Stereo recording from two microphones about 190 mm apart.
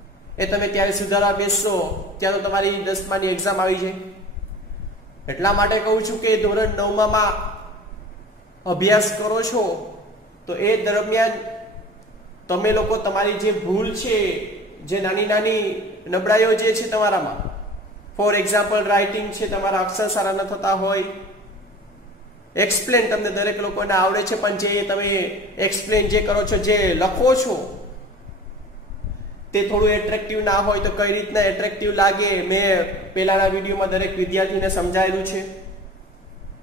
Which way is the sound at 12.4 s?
15° left (ahead or behind).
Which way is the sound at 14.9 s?
20° left (ahead or behind).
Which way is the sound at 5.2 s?
15° left (ahead or behind).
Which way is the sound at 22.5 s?
15° left (ahead or behind).